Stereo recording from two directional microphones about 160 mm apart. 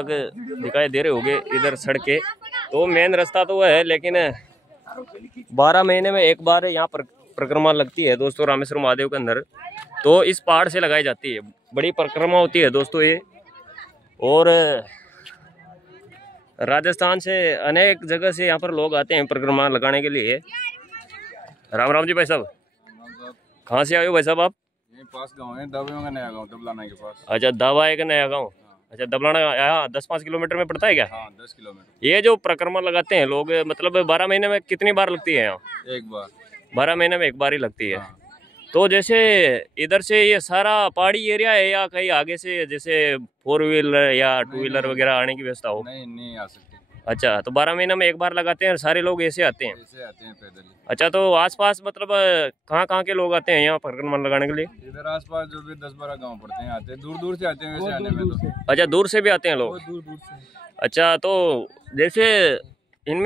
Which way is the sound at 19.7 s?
15° left (ahead or behind).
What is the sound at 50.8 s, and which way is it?
Speech, 5° left (ahead or behind).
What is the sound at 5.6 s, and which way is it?
Speech, 20° left (ahead or behind).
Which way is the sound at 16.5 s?
10° left (ahead or behind).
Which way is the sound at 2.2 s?
30° right (ahead or behind).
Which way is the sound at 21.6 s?
15° left (ahead or behind).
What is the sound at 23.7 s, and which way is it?
A man's voice, 5° left (ahead or behind).